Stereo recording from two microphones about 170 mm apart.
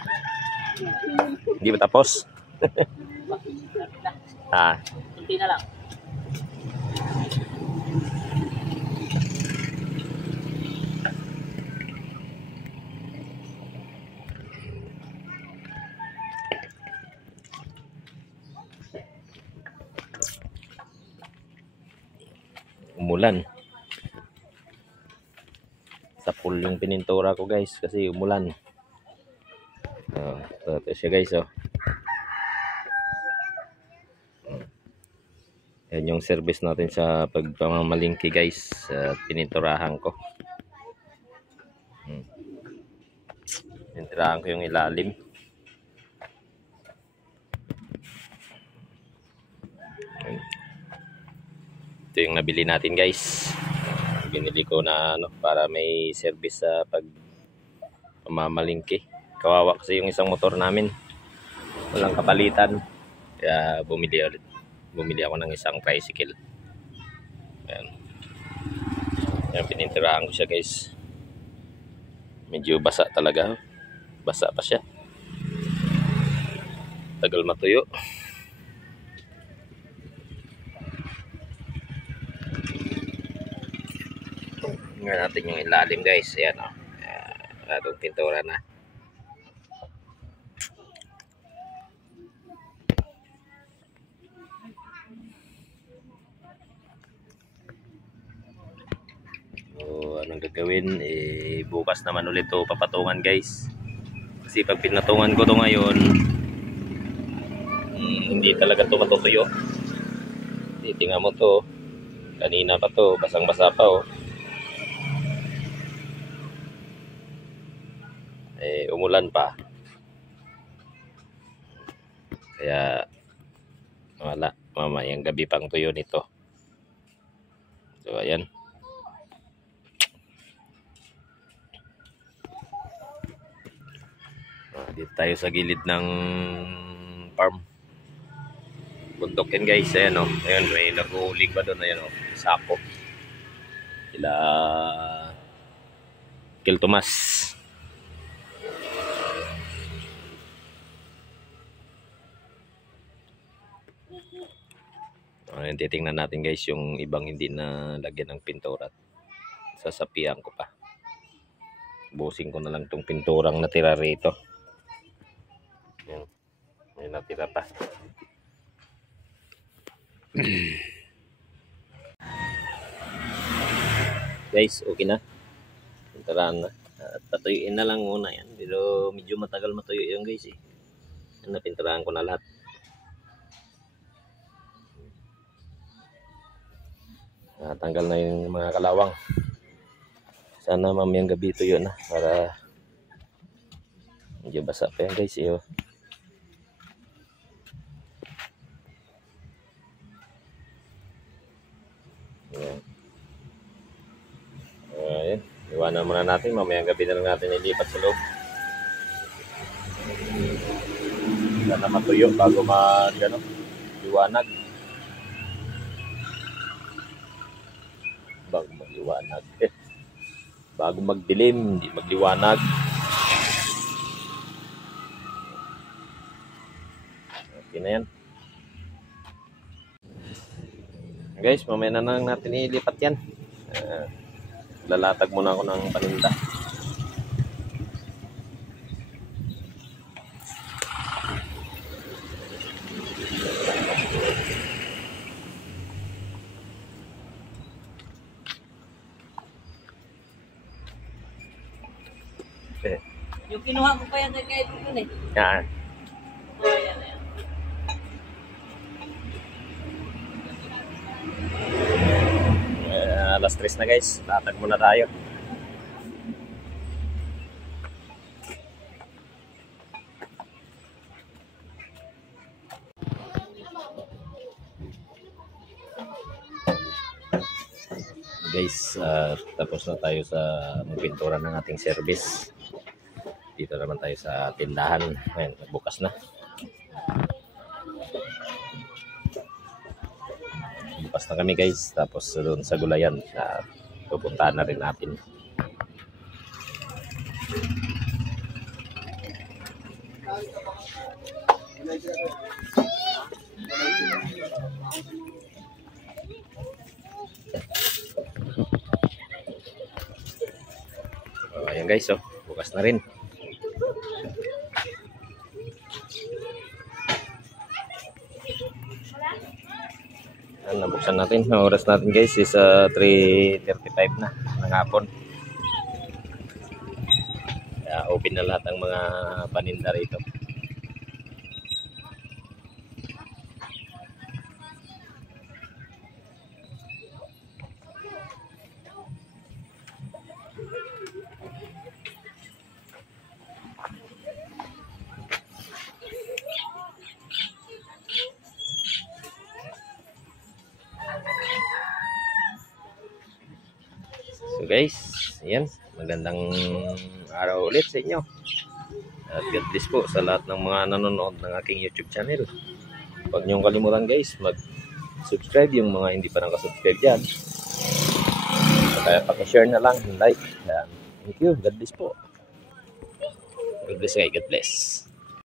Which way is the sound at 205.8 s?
20° right (ahead or behind).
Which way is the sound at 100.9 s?
25° right (ahead or behind).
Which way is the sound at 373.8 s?
5° right (ahead or behind).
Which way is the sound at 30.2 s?
15° right (ahead or behind).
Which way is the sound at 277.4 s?
50° right (ahead or behind).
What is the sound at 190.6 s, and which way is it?
Speech, 30° right (ahead or behind).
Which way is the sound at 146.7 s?
40° right (ahead or behind).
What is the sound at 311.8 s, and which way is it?
Speech, 5° right (ahead or behind).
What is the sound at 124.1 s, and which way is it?
Speech, 10° left (ahead or behind).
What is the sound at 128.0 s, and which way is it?
Speech, 5° left (ahead or behind).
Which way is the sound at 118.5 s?
10° right (ahead or behind).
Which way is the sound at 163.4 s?
30° right (ahead or behind).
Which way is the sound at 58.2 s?
5° right (ahead or behind).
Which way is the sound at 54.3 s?
25° right (ahead or behind).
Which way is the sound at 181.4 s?
25° right (ahead or behind).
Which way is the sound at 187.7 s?
30° right (ahead or behind).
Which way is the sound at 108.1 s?
30° right (ahead or behind).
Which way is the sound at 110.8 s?
25° right (ahead or behind).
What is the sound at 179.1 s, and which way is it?
Speech, 5° left (ahead or behind).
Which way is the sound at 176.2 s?
20° right (ahead or behind).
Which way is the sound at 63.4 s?
5° left (ahead or behind).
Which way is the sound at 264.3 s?
5° right (ahead or behind).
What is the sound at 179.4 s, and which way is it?
Speech, 15° right (ahead or behind).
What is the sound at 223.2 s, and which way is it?
Vehicle, 45° right (ahead or behind).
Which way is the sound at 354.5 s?
5° right (ahead or behind).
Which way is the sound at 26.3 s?
15° right (ahead or behind).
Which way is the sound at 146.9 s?
20° right (ahead or behind).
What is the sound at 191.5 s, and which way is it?
Speech, 15° right (ahead or behind).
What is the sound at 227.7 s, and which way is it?
Speech, centre (ahead or behind).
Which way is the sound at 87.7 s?
5° left (ahead or behind).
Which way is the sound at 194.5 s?
25° right (ahead or behind).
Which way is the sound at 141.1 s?
Centre (ahead or behind).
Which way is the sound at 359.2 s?
10° right (ahead or behind).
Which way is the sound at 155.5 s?
Centre (ahead or behind).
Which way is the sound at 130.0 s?
10° left (ahead or behind).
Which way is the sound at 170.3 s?
20° right (ahead or behind).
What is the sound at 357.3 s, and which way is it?
Speech, 15° right (ahead or behind).